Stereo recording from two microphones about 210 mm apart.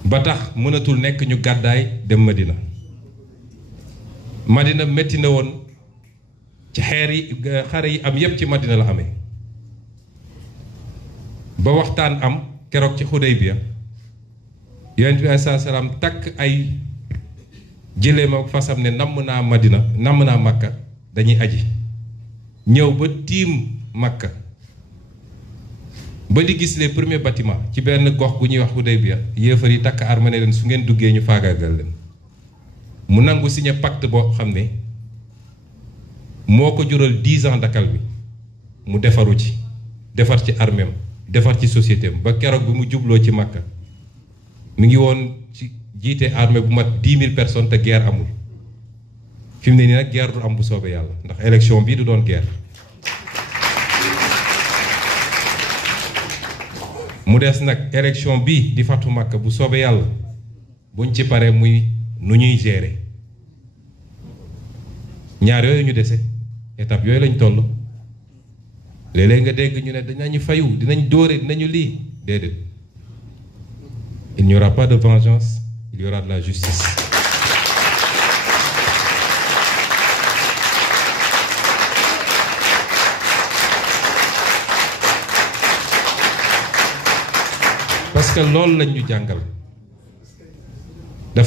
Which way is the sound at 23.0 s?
40° right (ahead or behind).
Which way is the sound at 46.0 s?
45° right (ahead or behind).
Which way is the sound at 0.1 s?
40° right (ahead or behind).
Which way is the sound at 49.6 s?
45° right (ahead or behind).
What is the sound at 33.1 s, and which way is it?
A man's voice, 40° right (ahead or behind).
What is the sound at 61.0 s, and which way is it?
A man's voice, 45° right (ahead or behind).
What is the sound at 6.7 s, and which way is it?
A man's voice, 40° right (ahead or behind).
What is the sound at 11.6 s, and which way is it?
A man's voice, 45° right (ahead or behind).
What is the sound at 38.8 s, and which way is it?
A man's voice, 40° right (ahead or behind).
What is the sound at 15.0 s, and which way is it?
A man's voice, 45° right (ahead or behind).